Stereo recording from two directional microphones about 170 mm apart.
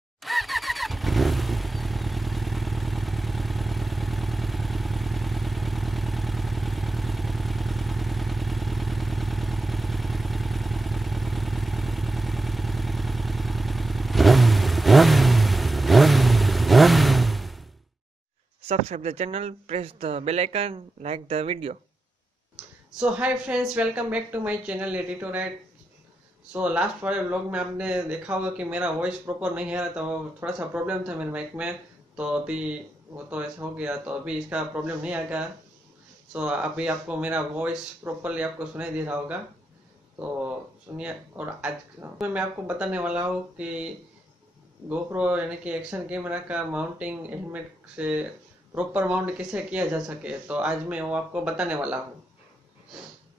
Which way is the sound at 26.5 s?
5° right (ahead or behind).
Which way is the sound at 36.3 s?
5° right (ahead or behind).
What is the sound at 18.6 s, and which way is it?
Speech, 40° right (ahead or behind).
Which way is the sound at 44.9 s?
10° right (ahead or behind).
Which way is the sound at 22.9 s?
5° right (ahead or behind).